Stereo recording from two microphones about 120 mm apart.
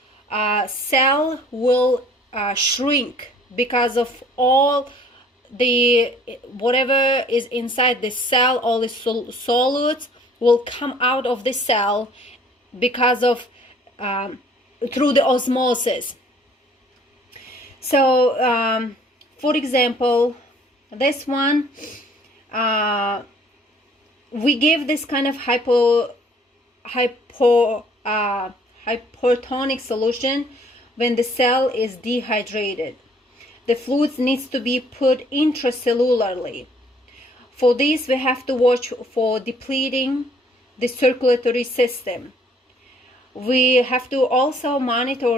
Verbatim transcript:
uh, cell will uh, shrink because of all the whatever is inside the cell, all the sol solutes will come out of the cell because of um, through the osmosis. So um, for example, this one, uh, we give this kind of hypo hypo uh, hypertonic solution when the cell is dehydrated. The fluids needs to be put intracellularly. For this, we have to watch for depleting the circulatory system. We have to also monitor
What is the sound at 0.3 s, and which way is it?
Speech, 55° left (ahead or behind).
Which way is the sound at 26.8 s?
65° left (ahead or behind).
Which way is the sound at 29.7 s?
60° left (ahead or behind).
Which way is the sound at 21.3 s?
40° left (ahead or behind).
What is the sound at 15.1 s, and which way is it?
Speech, 40° left (ahead or behind).